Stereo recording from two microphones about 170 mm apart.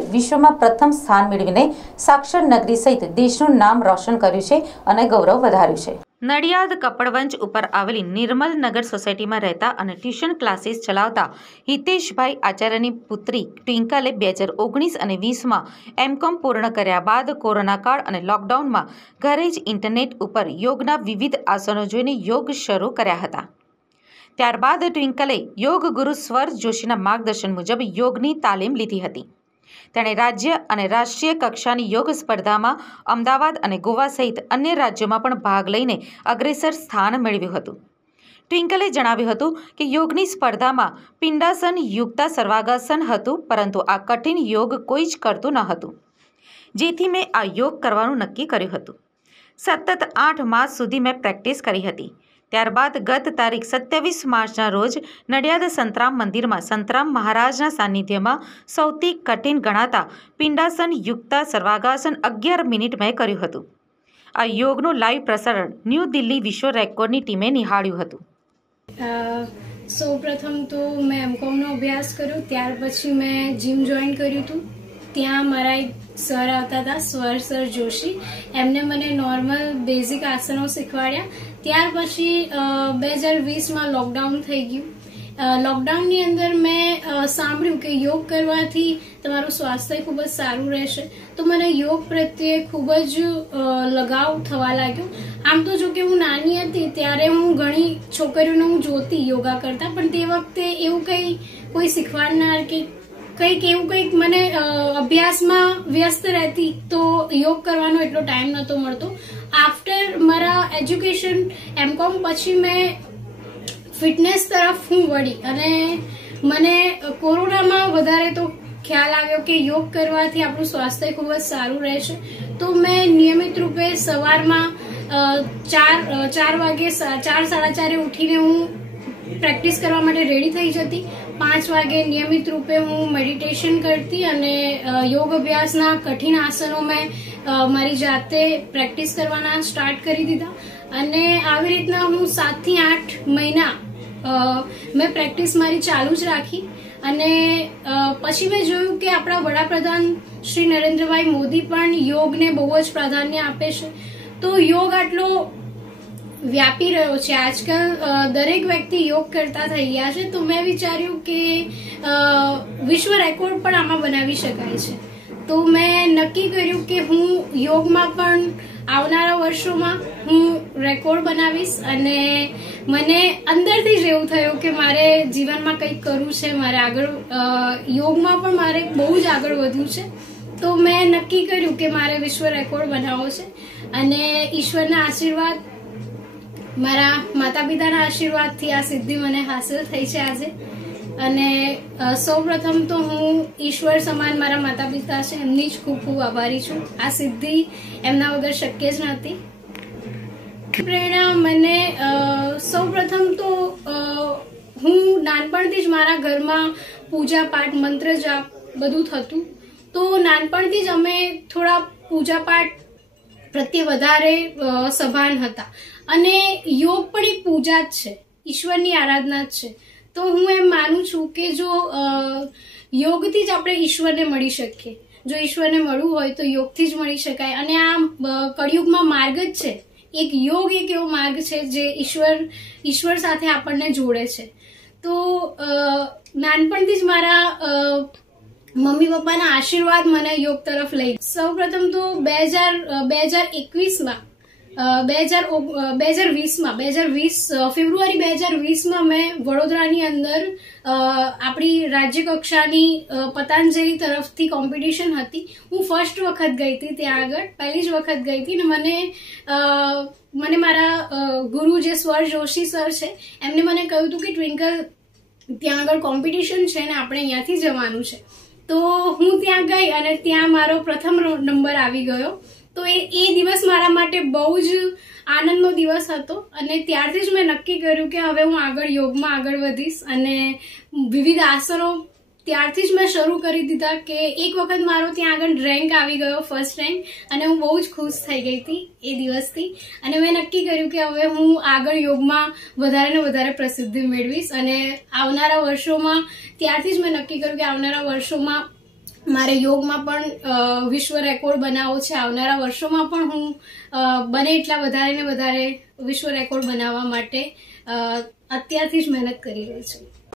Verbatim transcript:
વિશ્વમાં પ્રથમ સ્થાન મેળવીને સાક્ષર નગરી સહિત દેશનું નામ રોશન કર્યું છે અને ગૌરવ વધાર્યું છે। નડિયાદ કપડવંજ ઉપર આવેલી નિર્મલ નગર સોસાયટીમાં રહેતા અને ટ્યુશન ક્લાસીસ ચલાવતા હિતેશભાઈ આચાર્યની પુત્રી ટ્વિંકલે બે હજાર ઓગણીસ અને વીસમાં એમ કોમ પૂર્ણ કર્યા બાદ કોરોના કાળ અને લોકડાઉનમાં ઘરે જ ઇન્ટરનેટ ઉપર યોગના વિવિધ આસનો જોઈને યોગ શરૂ કર્યા હતા। ત્યારબાદ ટ્વિંકલે યોગ ગુરુ સ્વર જોશીના માર્ગદર્શન મુજબ યોગની તાલીમ લીધી હતી। તેણે રાજ્ય અને રાષ્ટ્રીય કક્ષાની યોગ સ્પર્ધામાં અમદાવાદ અને ગોવા સહિત અન્ય રાજ્યોમાં પણ ભાગ લઈને અગ્રેસર સ્થાન મેળવ્યું હતું। ટ્વિંકલે જણાવ્યું હતું કે યોગની સ્પર્ધામાં પિંડાસન યુક્તા સર્વાંગાસન હતું, પરંતુ આ કઠિન યોગ કોઈ જ કરતું ન હતું, જેથી મેં આ યોગ કરવાનું નક્કી કર્યું હતું। સતત આઠ માસ સુધી મેં પ્રેક્ટિસ કરી હતી। ત્યારબાદ ગત તારીખ સત્યાવીસ માર્ચના રોજ નડિયાદ સંતરામ મંદિરમાં સંતરામ મહારાજના સાનિધ્યમાં સૌથી કઠિન ગણાતા પિંડાસન યુક્તા સર્વાંગાસન અગિયાર મિનિટ મેં કર્યું હતું। આ યોગનું લાઈવ પ્રસારણ ન્યૂ દિલ્હી વિશ્વ રેકોર્ડની ટીમે નિહાળ્યું હતું। સૌ પ્રથમ તો મેં એમ કોમનો અભ્યાસ કર્યો, ત્યાર પછી મેં જીમ જોઈન કર્યું હતું। ત્યાં મારા એક સર આવતા હતા, સ્વર સર જોશી, એમને મને નોર્મલ બેઝિક આસનો શીખવાડ્યા। ત્યાર પછી બે હજાર વીસમાં લોકડાઉન થઈ ગયું। લોકડાઉનની અંદર મેં સાંભળ્યું કે યોગ કરવાથી તમારું સ્વાસ્થ્ય ખૂબ જ સારું રહેશે, તો મને યોગ પ્રત્યે ખૂબ જ લગાવ થવા લાગ્યો। આમ તો જો કે હું નાની હતી ત્યારે હું ઘણી છોકરીઓને હું જોતી યોગા કરતા, પણ તે વખતે એવું કંઈ કોઈ શીખવાડનાર કે કંઈક એવું કંઈક મને અભ્યાસમાં વ્યસ્ત રહેતી, તો યોગ કરવાનો એટલો ટાઈમ નહોતો મળતો। આફ્ટર મારા એજ્યુકેશન એમ કોમ પછી મેં ફિટનેસ તરફ હું વળી અને મને કોરોનામાં વધારે તો ખ્યાલ આવ્યો કે યોગ કરવાથી આપણું સ્વાસ્થ્ય ખૂબ જ સારું રહેશે, તો મેં નિયમિત રૂપે સવારમાં ચાર ચાર વાગે ચાર સાડા ચારે ઉઠીને હું પ્રેક્ટિસ કરવા માટે રેડી થઈ જતી। પાંચ વાગે નિયમિત રૂપે હું મેડિટેશન કરતી અને યોગ અભ્યાસના કઠિન આસનો મેં મારી જાતે પ્રેક્ટિસ કરવાના સ્ટાર્ટ કરી દીધા અને આવી રીતના હું સાતથી આઠ મહિના મેં પ્રેક્ટિસ મારી ચાલુ જ રાખી। અને પછી મેં જોયું કે આપણા વડાપ્રધાન શ્રી નરેન્દ્રભાઈ મોદી પણ યોગને બહુ જ પ્રાધાન્ય આપે છે, તો યોગ આટલો વ્યાપી રહ્યો છે. આજકાલ દરેક વ્યક્તિ યોગ કરતા થઈ ગયા છે, તો મેં વિચાર્યું કે વિશ્વ રેકોર્ડ પણ આમાં બનાવી શકાય છે. તો મેં નક્કી કર્યું કે હું યોગમાં પણ આવનારા વર્ષોમાં હું રેકોર્ડ બનાવીશ, અને મને અંદરથી જ એવું થયું કે મારે જીવનમાં કંઈક કરવું છે, મારે આગળ યોગમાં પણ મારે બહુ જ આગળ વધવું છે. તો મેં નક્કી કર્યું કે મારે વિશ્વ રેકોર્ડ બનાવવો છે, અને ઈશ્વરના આશીર્વાદ, મારા માતા પિતાના આશીર્વાદથી આ સિદ્ધિ મને હાંસલ થઈ છે આજે. અને સૌ પ્રથમ તો હું ઈશ્વર સમાન મારા માતા પિતા છે એમની જ ખૂબ ખૂબ આભારી છું. આ સિદ્ધિ એમના વગર શક્ય જ નહોતી. પ્રેરણા મને સૌ પ્રથમ તો હું નાનપણથી જ મારા ઘરમાં પૂજા પાઠ, મંત્ર જાપ બધું થતું, તો નાનપણથી જ અમે થોડા પૂજા પાઠ પ્રત્યે વધારે સભાન હતા. અને યોગ પણ એક પૂજા જ છે, ઈશ્વરની આરાધના જ છે. તો હું એમ માનું છું કે જો યોગથી જ આપણે ઈશ્વરને મળી શકીએ. જો ઈશ્વરને મળવું હોય તો યોગથી જ મળી શકાય. અને આ કળિયુગમાં માર્ગ જ છે, એક યોગ એક એવો માર્ગ છે જે ઈશ્વર ઈશ્વર સાથે આપણને જોડે છે. તો નાનપણથી જ મારા મમ્મી પપ્પાના આશીર્વાદ મને યોગ તરફ લઈ. સૌ પ્રથમ તો બે હજાર બે હજાર એકવીસમાં બે હજાર બે હજાર વીસમાં બે હજાર વીસ ફેબ્રુઆરી બે હજાર વીસમાં મેં વડોદરાની અંદર આપણી રાજ્ય કક્ષાની પતંજલિ તરફથી કોમ્પિટિશન હતી. હું ફર્સ્ટ વખત ગઈ હતી ત્યાં આગળ, પહેલી જ વખત ગઈ હતી. ને મને મને મારા ગુરુ જે સ્વર જોશી સર છે એમને મને કહ્યું હતું કે ટ્વિંકલ ત્યાં આગળ કોમ્પિટિશન છે ને આપણે અહીંયાથી જવાનું છે. તો હું ત્યાં ગઈ અને ત્યાં મારો પ્રથમ નંબર આવી ગયો. તો એ એ દિવસ મારા માટે બહુ જ આનંદનો દિવસ હતો, અને ત્યારથી જ મેં નક્કી કર્યું કે હવે હું આગળ યોગમાં આગળ વધીશ. અને વિવિધ આસનો ત્યારથી જ મેં શરૂ કરી દીધા કે એક વખત મારો ત્યાં આગળ રેન્ક આવી ગયો, ફર્સ્ટ રેન્ક, અને હું બહુ જ ખુશ થઈ ગઈ હતી એ દિવસથી. અને મેં નક્કી કર્યું કે હવે હું આગળ યોગમાં વધારે ને વધારે પ્રસિદ્ધિ મેળવીશ. અને આવનારા વર્ષોમાં ત્યારથી જ મેં નક્કી કર્યું કે આવનારા વર્ષોમાં મારે યોગમાં પણ વિશ્વ રેકોર્ડ બનાવવો છે. આવનારા વર્ષોમાં પણ હું બને એટલા વધારે ને વધારે વિશ્વ રેકોર્ડ બનાવવા માટે અત્યારથી જ મહેનત કરી રહી છું.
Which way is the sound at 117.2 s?
5° right (ahead or behind).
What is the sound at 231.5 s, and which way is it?
Speech, 5° right (ahead or behind).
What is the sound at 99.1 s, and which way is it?
Speech, 5° right (ahead or behind).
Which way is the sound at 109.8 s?
5° right (ahead or behind).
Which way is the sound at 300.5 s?
10° right (ahead or behind).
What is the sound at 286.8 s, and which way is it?
A woman's voice, 5° right (ahead or behind).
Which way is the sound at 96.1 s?
5° right (ahead or behind).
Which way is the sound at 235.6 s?
5° right (ahead or behind).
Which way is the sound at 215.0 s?
5° right (ahead or behind).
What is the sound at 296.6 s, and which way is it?
A woman's voice, 10° right (ahead or behind).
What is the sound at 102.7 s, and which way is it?
A woman's voice, 10° right (ahead or behind).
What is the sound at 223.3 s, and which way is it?
Female singing, 5° right (ahead or behind).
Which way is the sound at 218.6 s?
5° right (ahead or behind).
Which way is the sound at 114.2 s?
10° right (ahead or behind).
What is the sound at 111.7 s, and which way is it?
Speech, 5° right (ahead or behind).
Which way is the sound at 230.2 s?
10° right (ahead or behind).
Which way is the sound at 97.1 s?
5° right (ahead or behind).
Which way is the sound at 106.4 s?
35° right (ahead or behind).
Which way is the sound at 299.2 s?
35° right (ahead or behind).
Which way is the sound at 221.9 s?
10° right (ahead or behind).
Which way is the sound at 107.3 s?
5° right (ahead or behind).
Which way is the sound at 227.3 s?
5° right (ahead or behind).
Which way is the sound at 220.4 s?
5° right (ahead or behind).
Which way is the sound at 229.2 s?
30° right (ahead or behind).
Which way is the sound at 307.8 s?
10° right (ahead or behind).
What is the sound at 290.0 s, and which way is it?
A woman's voice, 10° right (ahead or behind).